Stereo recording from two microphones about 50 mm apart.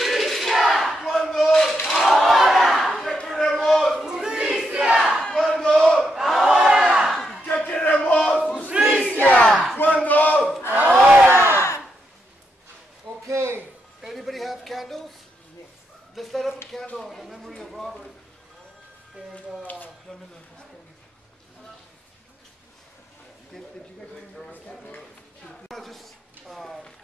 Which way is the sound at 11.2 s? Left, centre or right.
Right.